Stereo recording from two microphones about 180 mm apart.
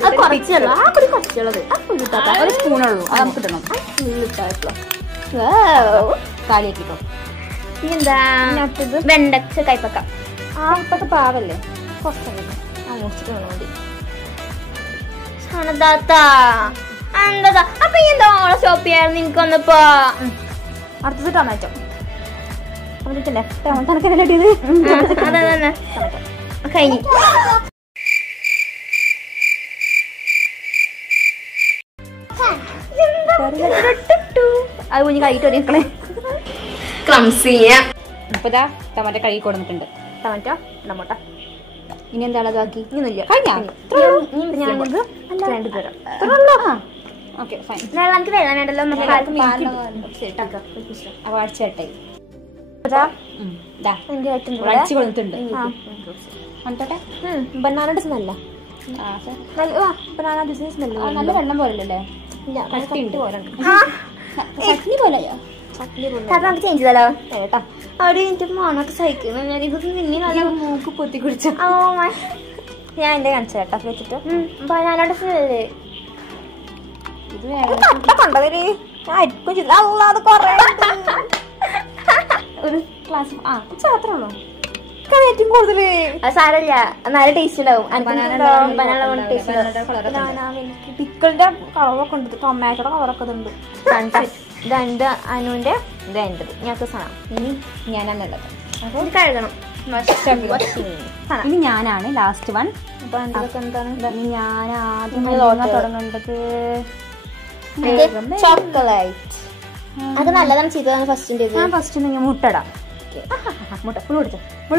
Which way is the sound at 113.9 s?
10° right (ahead or behind).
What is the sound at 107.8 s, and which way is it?
Speech, 15° right (ahead or behind).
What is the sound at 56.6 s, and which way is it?
A woman's voice, 25° right (ahead or behind).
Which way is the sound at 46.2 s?
20° right (ahead or behind).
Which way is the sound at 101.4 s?
20° right (ahead or behind).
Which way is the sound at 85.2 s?
20° right (ahead or behind).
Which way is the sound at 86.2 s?
5° right (ahead or behind).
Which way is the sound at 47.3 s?
25° right (ahead or behind).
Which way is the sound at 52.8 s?
15° right (ahead or behind).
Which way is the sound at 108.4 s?
30° right (ahead or behind).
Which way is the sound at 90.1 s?
25° right (ahead or behind).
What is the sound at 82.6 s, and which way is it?
Speech, 25° right (ahead or behind).